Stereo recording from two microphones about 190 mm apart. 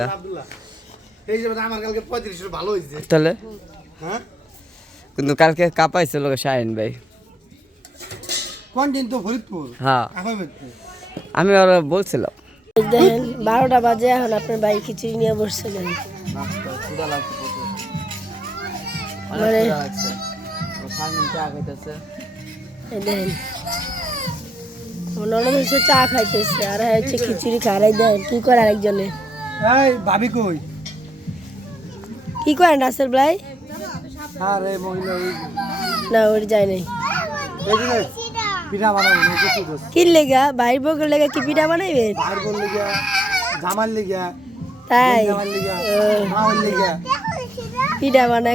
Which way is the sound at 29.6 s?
30° right (ahead or behind).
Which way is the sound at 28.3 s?
20° right (ahead or behind).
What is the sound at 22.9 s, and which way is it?
Speech, centre (ahead or behind).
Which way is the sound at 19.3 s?
Centre (ahead or behind).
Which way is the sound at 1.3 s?
60° left (ahead or behind).